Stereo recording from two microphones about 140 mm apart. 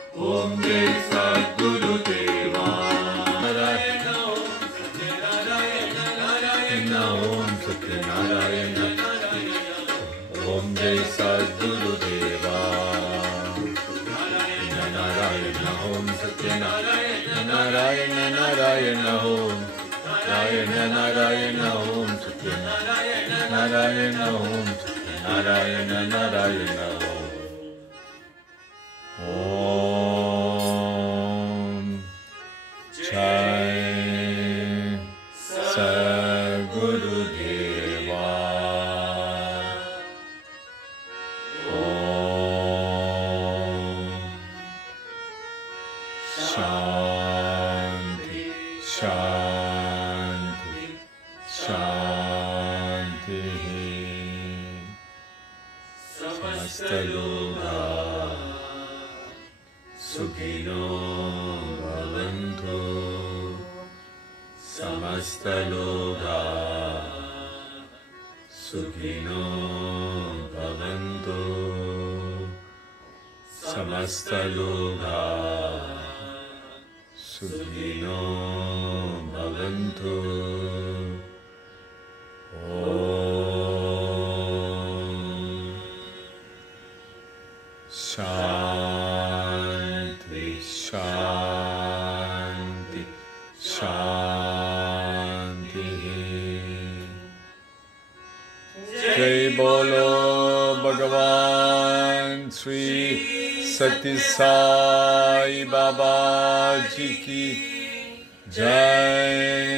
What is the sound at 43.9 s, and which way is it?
Music, 20° right (ahead or behind).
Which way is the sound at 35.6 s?
Centre (ahead or behind).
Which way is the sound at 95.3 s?
5° left (ahead or behind).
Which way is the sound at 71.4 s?
5° right (ahead or behind).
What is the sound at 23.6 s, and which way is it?
Music, 5° right (ahead or behind).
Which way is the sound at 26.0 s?
15° right (ahead or behind).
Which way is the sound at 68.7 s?
5° right (ahead or behind).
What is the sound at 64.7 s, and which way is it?
Music, centre (ahead or behind).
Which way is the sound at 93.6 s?
Centre (ahead or behind).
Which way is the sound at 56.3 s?
Centre (ahead or behind).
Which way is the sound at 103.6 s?
Centre (ahead or behind).